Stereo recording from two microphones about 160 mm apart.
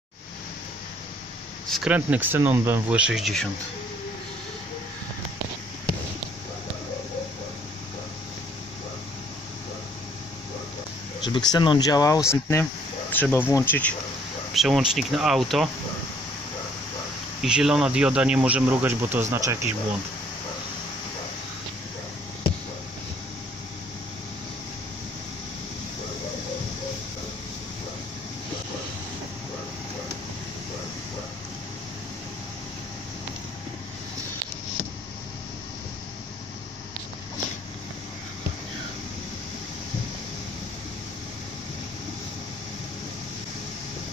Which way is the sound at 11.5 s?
25° left (ahead or behind).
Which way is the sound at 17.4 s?
5° right (ahead or behind).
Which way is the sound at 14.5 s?
Centre (ahead or behind).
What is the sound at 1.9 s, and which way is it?
Speech, 10° right (ahead or behind).